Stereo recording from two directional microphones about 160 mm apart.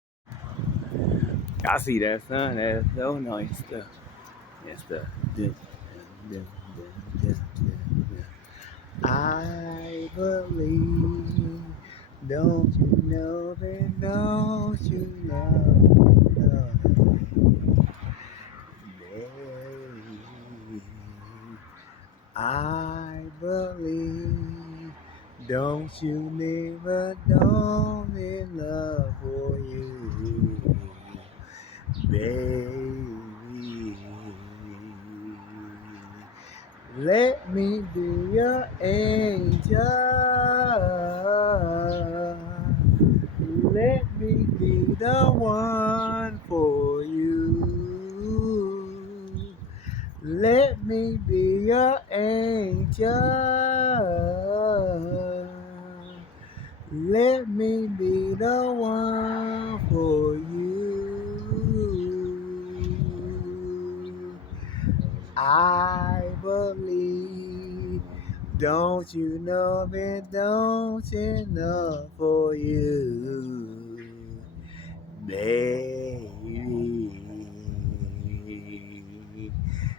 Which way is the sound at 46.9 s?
35° left (ahead or behind).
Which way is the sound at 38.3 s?
50° left (ahead or behind).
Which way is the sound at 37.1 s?
30° left (ahead or behind).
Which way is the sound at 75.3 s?
30° left (ahead or behind).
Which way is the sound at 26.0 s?
35° left (ahead or behind).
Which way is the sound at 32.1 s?
35° left (ahead or behind).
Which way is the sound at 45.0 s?
40° left (ahead or behind).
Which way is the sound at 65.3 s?
35° left (ahead or behind).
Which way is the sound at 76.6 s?
35° left (ahead or behind).